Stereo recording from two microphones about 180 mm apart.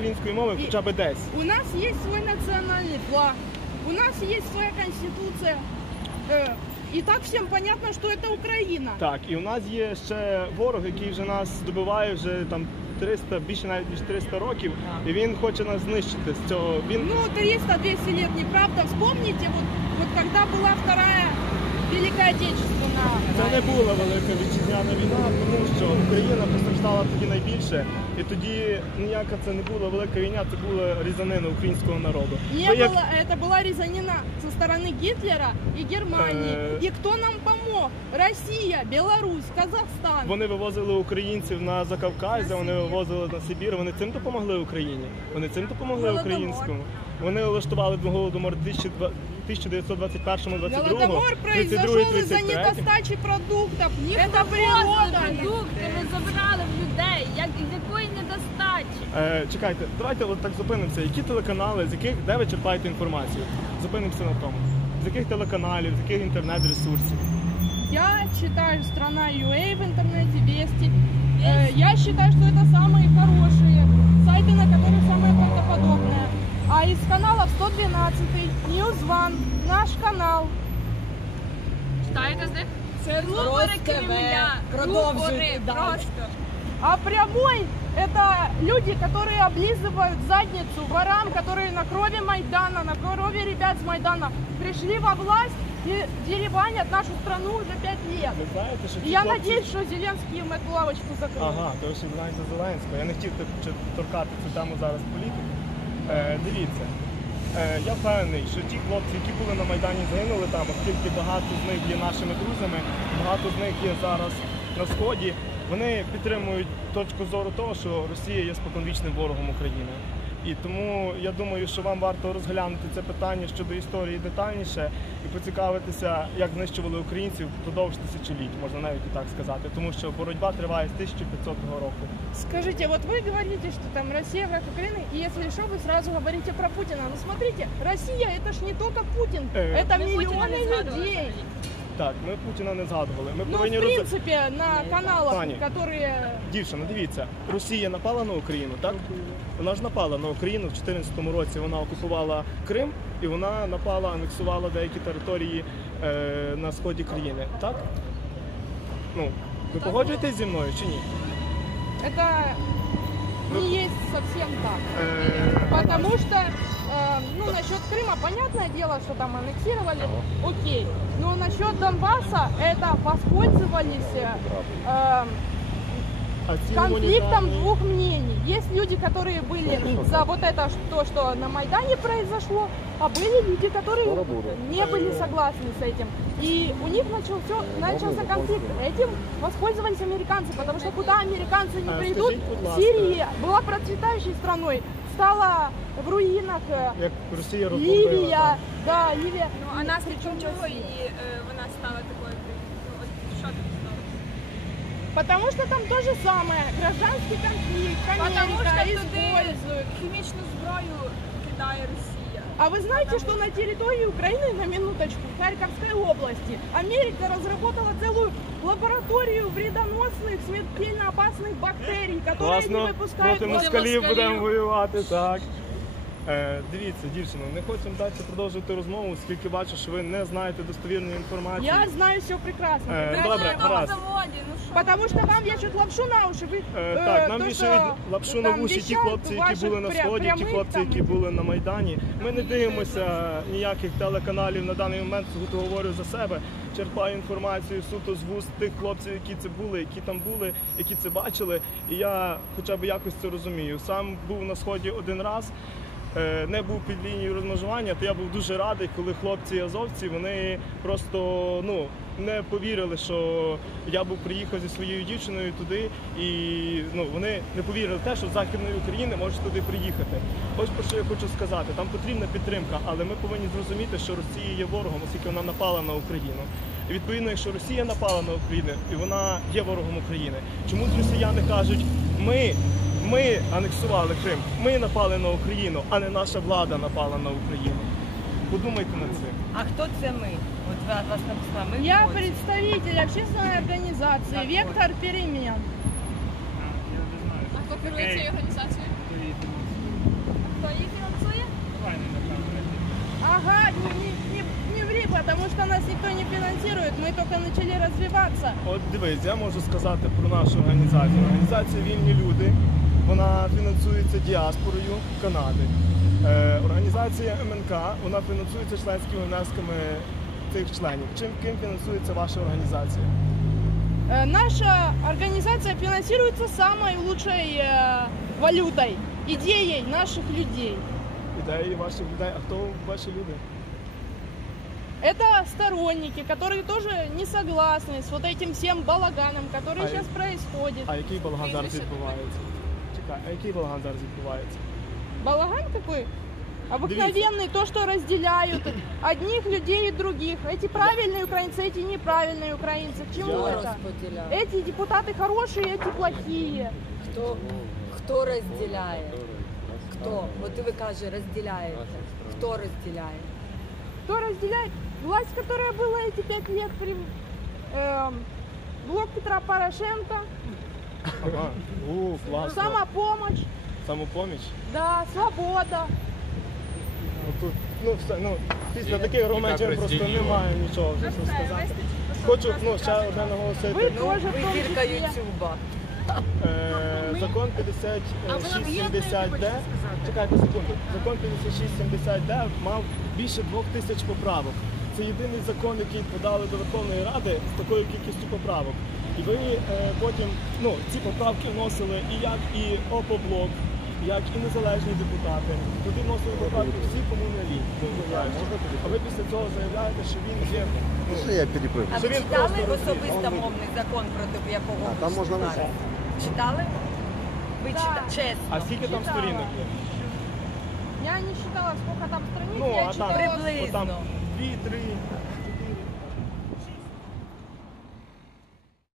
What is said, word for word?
Української мови хоча б десь. У нас є свій національний флаг, у нас є своя конституція. І так всім понятно, що це Україна. Так, і у нас є ще ворог, який вже нас добиває вже там триста, більше навіть ніж триста років, і він хоче нас знищити з цього. Він... Ну, триста-двести лет, неправда. Вспомните, вот, вот когда была Вторая Великая Отечественная. Це не була Велика Вітчизняна війна, тому що Україна постраждала тоді найбільше. І тоді ніяка це не була Велика війна, це була різанина українського народу. Не Бо, як... было, это была різанина со стороны Гітлера і Германії. Е... І хто нам помог? Росія, Білорусь, Казахстан. Вони вивозили українців на Закавказье, вони вивозили на Сибір, вони цим допомогли Україні. Вони цим допомогли українському. Вони влаштували голодомор в тисяча дев'ятсот двадцять першому — двадцять другому. Голодомор произошел из-за недостачи продуктов. Это природа. Продукти не забрали в людей. Як, з якої недостачі? Е, чекайте, давайте от так зупинимося. Які телеканали, з яких, де ви черпаєте інформацію? Зупинимося на тому. З яких телеканалів, з яких інтернет-ресурсів? Я читаю «Страна точка ю а» в интернете, «Вести». Э, я считаю, что это самые хорошие сайты, на которых самое правдоподобное. А из каналов сто двенадцать, News One, наш канал. Читаєте з них? Це рупори Кремля. Продовжуйте просто. А прямой – это люди, которые облизывают задницу ворам, которые на крови Майдана, на крови ребят с Майдана пришли во власть и дереванят нашу страну уже пять лет. Ви знаєте, що я хлопці... надеюсь, что Зеленский им эту лавочку закроет. Ага, то ви ще знаєте за Зеленського. Я не хотів торкати цю тему зараз політики. Е, дивіться, е, я впевнений, що ті хлопці, які були на Майдані, загинули там, оскільки багато з них є нашими друзями, багато з них є зараз на Сході, вони підтримують точку зору того, що Росія є споконвічним ворогом України. І тому я думаю, що вам варто розглянути це питання щодо історії детальніше і поцікавитися, як знищували українців впродовж тисячоліть, можна навіть і так сказати, тому що боротьба триває з тисяча п'ятсотого року. Скажите, вот вы говорите, что там Россия враг Украины, и если что, вы сразу говорите про Путина. Но смотрите, Россия это ж не только Путин, э, это миллионы людей. Так, ми Путіна не згадували. Ми ну, повинні в принципі, роз... на каналах, Пані, які... Дівчина, дивіться, Росія напала на Україну, так? Вона ж напала на Україну в дві тисячі чотирнадцятому році, вона окупувала Крим, і вона напала, анексувала деякі території е, на сході країни, так? Ну, ви погоджуєтесь зі мною чи ні? Це не є зовсім так. Е... Потому что ну, насчет Крыма, понятное дело, что там аннексировали, окей. Но насчет Донбасса, это воспользовались э, конфликтом двух мнений. Есть люди, которые были за вот это, то, что на Майдане произошло, а были люди, которые не были согласны с этим. И у них начался, начался конфликт. Этим воспользовались американцы, потому что куда американцы не придут, Сирия была процветающей страной. Стала в руїнах Ливия, да, Ливия. Ну, а наслідком чого її вона стала такою? Що там сталося? Потому что там то же самое, гражданский конфликт, Америка использует. Химичную зброю кидає Росія. А вы знаете, что на территории Украины, на минуточку, в Харьковской области, Америка разработала целую лабораторию вредоносных, смертельно опасных бактерий, которые Класно. не выпускают... Проти москалів будемо воювати, так. Е, дивіться, дівчина, не хочемо далі продовжувати розмову, оскільки бачу, що ви не знаєте достовірної інформації. Я знаю все прекрасно. Е, добре, гаразд. Потому що вам вішають лапшу на уші. Ви, е, так, нам то, вішають лапшу на уші ті хлопці, які були на Сході, ті хлопці, там... які були на Майдані. Ми не дивимося ніяких телеканалів на даний момент, суто говорю за себе. Черпаю інформацію суто з вуст тих хлопців, які це були, які там були, які це бачили. І я хоча б якось це розумію. Сам був на Сході один раз. Не був під лінією розмежування, то я був дуже радий, коли хлопці-азовці, вони просто ну, не повірили, що я був приїхав зі своєю дівчиною туди, і ну, вони не повірили в те, що з Західної України можуть туди приїхати. Ось про що я хочу сказати, там потрібна підтримка, але ми повинні зрозуміти, що Росія є ворогом, оскільки вона напала на Україну. І відповідно, якщо Росія напала на Україну, і вона є ворогом України, чомусь росіяни кажуть, ми Ми анексували Крим, ми напали на Україну, а не наша влада напала на Україну. Подумайте над цим. А хто це ми? От вас написано, ми Я хочемо. представитель общественной организации так, «Вектор вот. перемен». А, я не знаю. А хто керує цією організацією? Хто її фінансує? Хто її фінансує? Давай не на камеру. Ага, не, не, не ври, потому что нас никто не финансирует, мы только начали развиваться. От дивись, я можу сказати про нашу організацію. Організація «Вільні люди». Вона фінансується діаспорою Канади. Е, організація ем ен ка, вона фінансується членськими внесками цих членів. Чим ким фінансується ваша організація? Е, наша організація фінансується самою лучшою е, валютою, ідеєю наших людей. Ідеєю ваших людей? А хто ваші люди? Это сторонники, которые тоже не согласны с вот этим всем балаганом, который а сейчас и... происходит. А який балаган зараз відбувається? А який балаган зараз відбувається? Балаган какой? Обыкновенный, то, что разделяют одних людей и других. Эти правильные украинцы, эти неправильные украинцы. К чему Я это? Эти депутаты хорошие, эти плохие. Кто, кто разделяет? Кто? Вот вы кажете, разделяет. Кто разделяет? Кто разделяет? Власть, которая была эти пять лет при... Э, блок Петра Порошенко. Ага. У, классно. Самопомощь. Самопомощь? Да, свобода. Ну, тут, ну, все, ну, після таких аргументів просто немає нічого вже сказати. Хочу, ну, ще одне наголосити. Ви теж вірка Ютуба. Закон п'ятдесят шість сімдесят де, чекайте секунду, закон п'ятдесят шість сімдесят де мав більше двох тисяч поправок. Це єдиний закон, який подали до Верховної Ради з такою кількістю поправок. І ви е, потім, ну, ці поправки вносили і як і ОПО-блок, як і незалежні депутати. Туди вносили поправки всі, кому не лінь. А ви після цього заявляєте, що він є... Ну, що я перепив? А ви читали особисто мовний закон, проти якого а, там можна читали? Читали? Ви да. читали? Чесно. А скільки там сторінок є? Я не читала, скільки там сторінок, ну, я читала приблизно. Дві, три...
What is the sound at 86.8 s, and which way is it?
Speech, 15° right (ahead or behind).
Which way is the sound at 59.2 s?
5° left (ahead or behind).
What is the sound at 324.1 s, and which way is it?
Speech, 40° right (ahead or behind).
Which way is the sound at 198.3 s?
15° right (ahead or behind).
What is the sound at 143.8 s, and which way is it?
Speech, 40° right (ahead or behind).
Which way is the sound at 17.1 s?
55° right (ahead or behind).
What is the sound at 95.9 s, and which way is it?
Speech, 10° right (ahead or behind).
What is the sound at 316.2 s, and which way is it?
Speech, 20° left (ahead or behind).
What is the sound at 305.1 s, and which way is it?
Speech, 50° right (ahead or behind).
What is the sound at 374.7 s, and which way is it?
Speech, 15° right (ahead or behind).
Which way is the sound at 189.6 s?
15° right (ahead or behind).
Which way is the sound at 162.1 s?
40° right (ahead or behind).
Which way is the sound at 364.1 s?
20° right (ahead or behind).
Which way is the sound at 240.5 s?
5° left (ahead or behind).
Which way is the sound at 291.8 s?
50° right (ahead or behind).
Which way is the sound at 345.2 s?
40° right (ahead or behind).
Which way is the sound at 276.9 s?
5° left (ahead or behind).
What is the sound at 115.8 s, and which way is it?
Speech, 5° left (ahead or behind).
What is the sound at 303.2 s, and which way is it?
Speech, 50° right (ahead or behind).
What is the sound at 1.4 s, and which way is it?
Speech, 55° right (ahead or behind).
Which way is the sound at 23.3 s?
25° left (ahead or behind).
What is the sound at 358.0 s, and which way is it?
Speech, 25° left (ahead or behind).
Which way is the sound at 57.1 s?
Centre (ahead or behind).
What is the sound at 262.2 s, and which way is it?
Speech, 5° left (ahead or behind).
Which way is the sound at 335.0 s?
40° right (ahead or behind).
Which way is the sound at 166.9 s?
30° right (ahead or behind).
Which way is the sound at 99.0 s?
10° right (ahead or behind).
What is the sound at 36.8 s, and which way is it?
Speech, 45° right (ahead or behind).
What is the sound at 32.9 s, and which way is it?
Speech, 45° right (ahead or behind).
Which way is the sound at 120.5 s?
5° left (ahead or behind).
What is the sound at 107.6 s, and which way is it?
Speech, 5° left (ahead or behind).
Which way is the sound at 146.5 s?
10° left (ahead or behind).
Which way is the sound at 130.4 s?
5° left (ahead or behind).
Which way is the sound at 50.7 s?
50° right (ahead or behind).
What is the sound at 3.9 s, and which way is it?
Speech, 55° right (ahead or behind).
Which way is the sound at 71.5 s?
35° right (ahead or behind).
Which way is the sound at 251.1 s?
5° left (ahead or behind).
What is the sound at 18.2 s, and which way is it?
Speech, 55° right (ahead or behind).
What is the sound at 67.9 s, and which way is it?
Speech, 50° right (ahead or behind).